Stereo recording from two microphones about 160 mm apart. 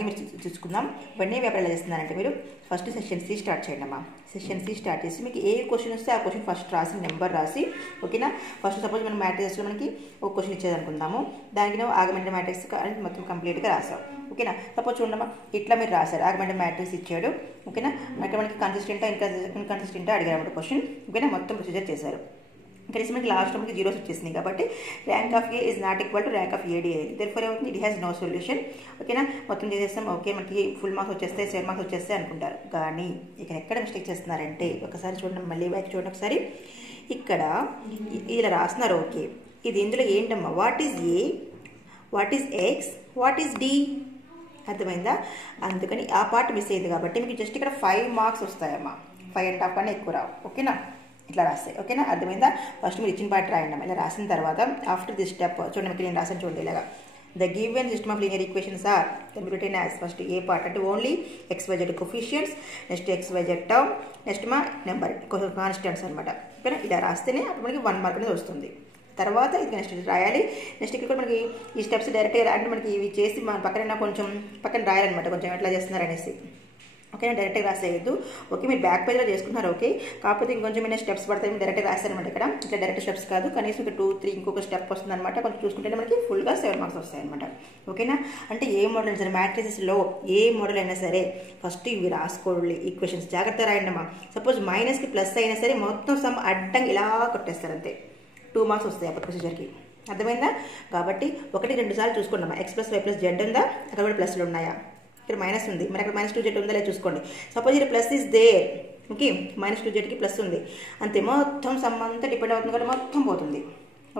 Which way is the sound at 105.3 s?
Centre (ahead or behind).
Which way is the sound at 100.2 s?
Centre (ahead or behind).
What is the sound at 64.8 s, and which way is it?
A woman's voice, 5° left (ahead or behind).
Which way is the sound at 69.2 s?
Centre (ahead or behind).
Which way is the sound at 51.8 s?
Centre (ahead or behind).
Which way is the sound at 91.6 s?
Centre (ahead or behind).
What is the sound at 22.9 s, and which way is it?
A woman's voice, centre (ahead or behind).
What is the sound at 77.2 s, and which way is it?
A woman's voice, centre (ahead or behind).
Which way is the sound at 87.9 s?
5° left (ahead or behind).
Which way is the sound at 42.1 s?
Centre (ahead or behind).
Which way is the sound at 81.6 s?
Centre (ahead or behind).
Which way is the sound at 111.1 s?
Centre (ahead or behind).